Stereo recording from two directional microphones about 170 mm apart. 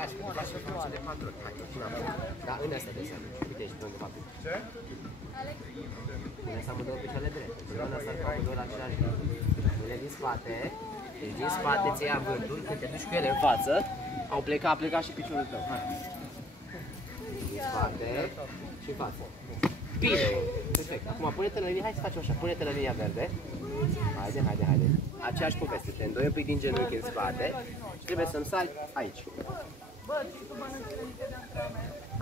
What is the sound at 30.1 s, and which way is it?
Speech, 15° left (ahead or behind).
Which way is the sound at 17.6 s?
20° left (ahead or behind).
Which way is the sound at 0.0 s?
10° left (ahead or behind).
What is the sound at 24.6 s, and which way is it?
Speech, 10° left (ahead or behind).